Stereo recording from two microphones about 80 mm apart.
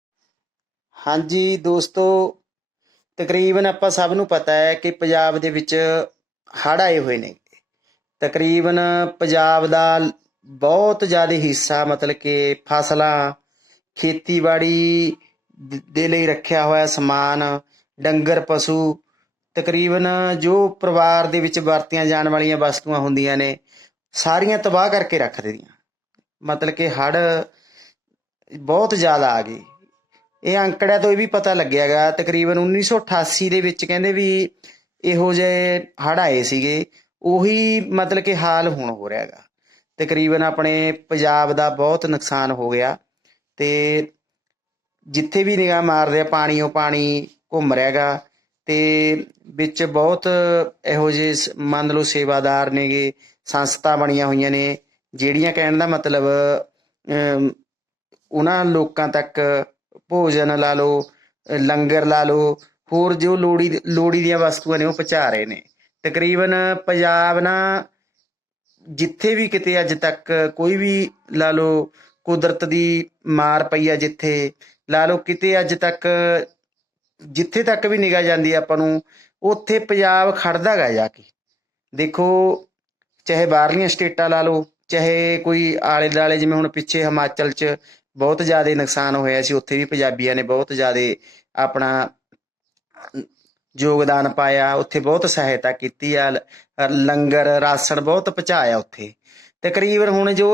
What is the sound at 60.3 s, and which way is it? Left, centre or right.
Speech, right.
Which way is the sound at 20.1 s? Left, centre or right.
Right.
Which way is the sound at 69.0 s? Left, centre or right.
Right.